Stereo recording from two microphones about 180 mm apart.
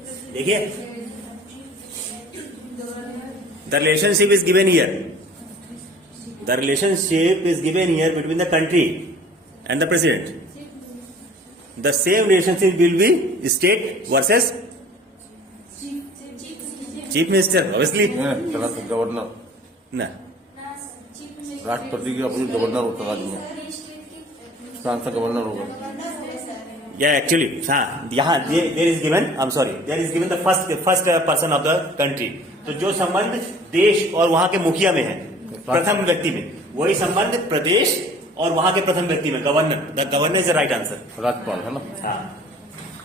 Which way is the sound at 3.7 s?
65° right (ahead or behind).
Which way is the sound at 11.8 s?
60° right (ahead or behind).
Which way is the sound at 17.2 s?
65° right (ahead or behind).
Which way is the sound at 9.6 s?
75° right (ahead or behind).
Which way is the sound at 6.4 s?
50° right (ahead or behind).